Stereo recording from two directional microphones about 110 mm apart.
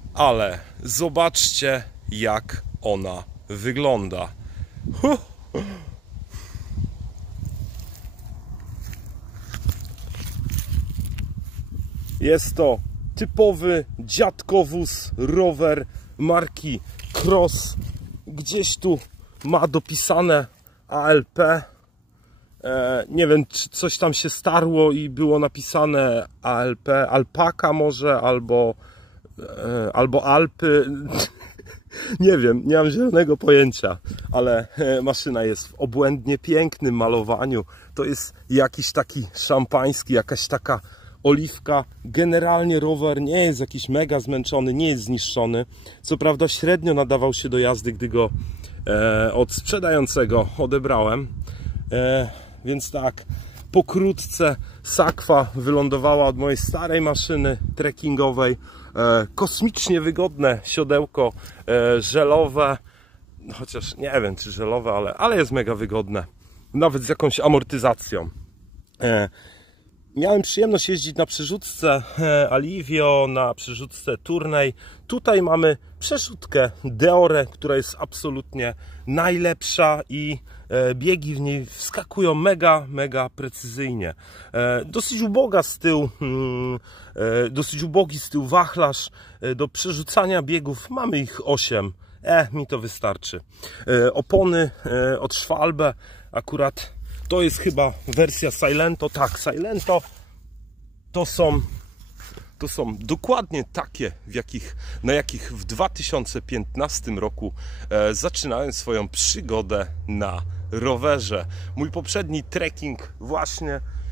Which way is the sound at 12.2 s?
35° left (ahead or behind).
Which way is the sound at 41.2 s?
50° left (ahead or behind).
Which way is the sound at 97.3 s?
90° left.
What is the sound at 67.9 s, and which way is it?
Speech, 15° left (ahead or behind).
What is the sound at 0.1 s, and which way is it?
Speech, 5° right (ahead or behind).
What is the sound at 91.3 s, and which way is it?
Speech, 45° left (ahead or behind).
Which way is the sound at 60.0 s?
25° right (ahead or behind).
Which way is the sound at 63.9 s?
20° right (ahead or behind).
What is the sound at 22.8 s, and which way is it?
Speech, 45° left (ahead or behind).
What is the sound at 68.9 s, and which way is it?
Speech, 45° left (ahead or behind).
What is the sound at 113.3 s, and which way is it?
Speech, 20° right (ahead or behind).